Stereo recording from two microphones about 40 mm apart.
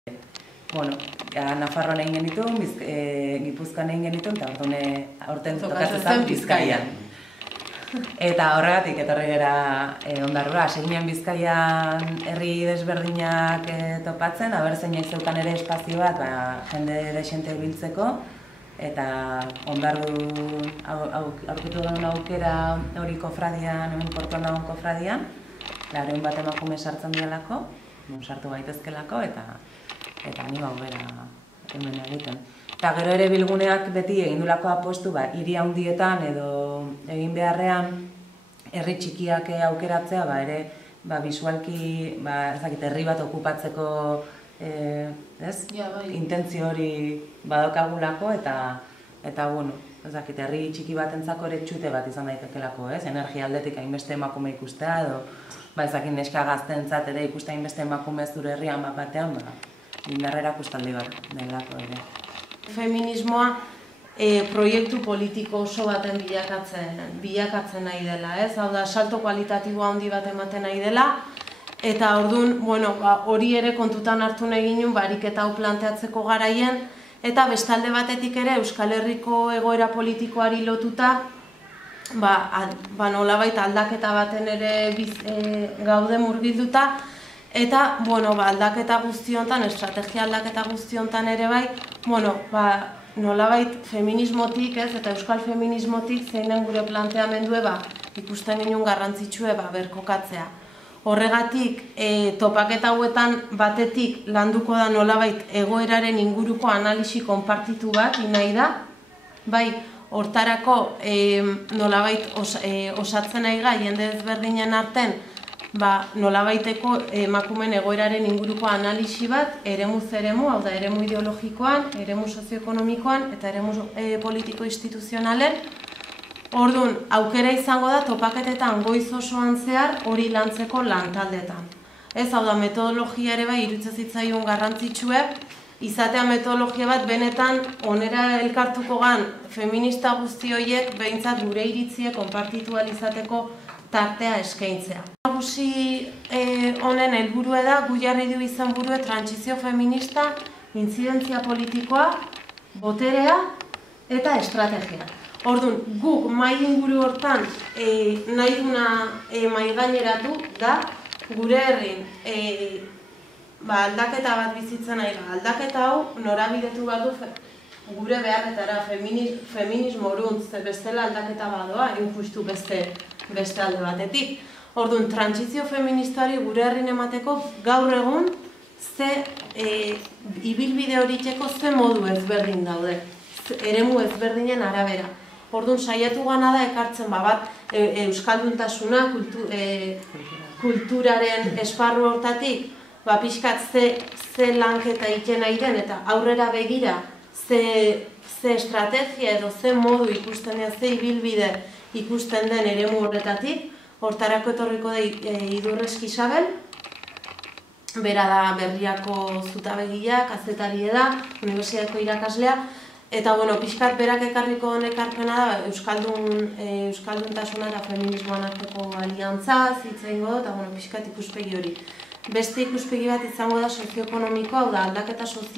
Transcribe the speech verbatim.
Bueno, Nafarroan egin genituen, Gipuzkoan egin genituen, eta orduan aurten tokatzen Bizkaian. Eta horregatik etorri gara Ondarrura, seginean Bizkaian herri desberdinak topatzen, aber zeinek zeukan ere espazio bat jende desente biltzeko, eta Ondarrun aurkitu genuen aukera hori kofradian, hemen portuan dagoen kofradian, laurehun bat emakume sartzen dialako, sartu gaitezkelako, eta eta ni bau bera hemen egiten. Eta gero ere bilguneak beti egin dulako apostu, hiri handietan edo egin beharrean herri txikiak aukeratzea, ere bisualki herri bat okupatzeko intentzio hori badokagulako, eta herri txiki batentzako ere txute bat izan daitekelako, energia aldetik hainbeste emakume ikustea, edo neska gaztentzat ere ikustea hainbeste emakume zure herrian bat batean, indarrera kustaldi bat delako ere. Feminismoa proiektu politiko oso baten bilakatzen nahi dela, ez? Hau da, salto kualitatiboa handi bat ematen nahi dela, eta orduan, hori ere kontutan hartu nahi ginen, ariketa hau planteatzeko garaien, eta bestalde batetik ere Euskal Herriko egoera politikoari lotuta, nolabait aldaketa baten ere gaude murgilduta, eta aldaketa guztiontan, estrategia aldaketa guztiontan ere bai, nolabait feminismotik eta euskal feminismotik zeinen gure planteamendue ikusten ginen garrantzitsue berkokatzea. Horregatik, topaketa hauetan batetik landuko da nolabait egoeraren inguruko analisi konpartitu bat, nahi da, bai, hortarako nolabait osatzen nahi ga, jende ezberdinen arten, nolabaiteko emakumeen egoeraren inguruko analisi bat, eremuz eremu, hau da, eremu ideologikoan, eremu sozioekonomikoan eta eremu politiko-instituzionalen. Orduan, aukera izango da topaketetan goiz osoan zehar hori lantzeko lantaldetan. Ez, hau da, metodologia ere bai iruditzen zitzaion garrantzitsue, izatea metodologia bat benetan onera elkartuko gan feminista guzti horiek behintzat gure iritzie konpartitu izateko tartea eskaintzea. Nagusi honen helburua da, gu jarri du izan burue trantsizio feminista, intzidentzia politikoa, boterea eta estrategia. Orduan, guk mai inguru hortan nahi duna mai gaineratu da, gure herrin aldaketa bat bizitzen nahi da. Aldaketa hau norabidetu bat du gure beharretara feminismo horuntz, bestela aldaketa badoa, injustu beste alde batetik. Orduan, trantsizio feministari gure herrin emateko gaur egun ze ibilbide horitzeko ze modu ezberdin daude, eremu ezberdinen arabera. Orduan, saiatu gana da ekartzen bat euskalduntasuna, kulturaren esparru hortatik, pixkat ze lanketa egiten nahi den eta aurrera begira ze estrategia edo ze modu ikusten den, ze ibilbide ikusten den eremu horretatik, hortarako etorriko da Idurrez Isabel, bera da Berriako zutabegilea, kazetaria da, unibertsitateko irakaslea, eta pixkat berak ekarriko ekarpena da euskalduntasuna eta feminismoan arteko aliantza, zitzeingo eta pixkat ikuspegi hori. Beste ikuspegi bat izango da sozioekonomikoa, hau da aldaketa sozio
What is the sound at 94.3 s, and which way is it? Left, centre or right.
Speech, centre.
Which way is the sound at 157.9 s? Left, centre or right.
Centre.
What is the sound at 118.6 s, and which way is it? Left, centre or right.
Speech, centre.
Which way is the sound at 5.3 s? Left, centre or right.
Centre.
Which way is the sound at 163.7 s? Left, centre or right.
Centre.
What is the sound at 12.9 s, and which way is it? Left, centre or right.
Speech, right.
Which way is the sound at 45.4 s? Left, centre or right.
Centre.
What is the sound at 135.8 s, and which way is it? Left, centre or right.
A woman's voice, centre.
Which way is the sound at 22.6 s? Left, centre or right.
Centre.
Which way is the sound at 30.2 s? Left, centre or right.
Right.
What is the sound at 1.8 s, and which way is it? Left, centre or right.
Speech, right.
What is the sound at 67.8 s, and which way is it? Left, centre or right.
Speech, centre.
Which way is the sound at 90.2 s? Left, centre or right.
Centre.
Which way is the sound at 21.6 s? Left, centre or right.
Right.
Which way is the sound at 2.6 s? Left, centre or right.
Centre.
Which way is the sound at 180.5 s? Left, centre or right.
Centre.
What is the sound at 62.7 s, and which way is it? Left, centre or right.
A woman's voice, centre.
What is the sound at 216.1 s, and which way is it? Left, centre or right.
Speech, left.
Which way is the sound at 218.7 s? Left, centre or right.
Centre.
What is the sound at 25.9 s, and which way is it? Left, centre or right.
Speech, right.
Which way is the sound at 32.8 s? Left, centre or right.
Centre.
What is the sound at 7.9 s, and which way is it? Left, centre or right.
A woman's voice, centre.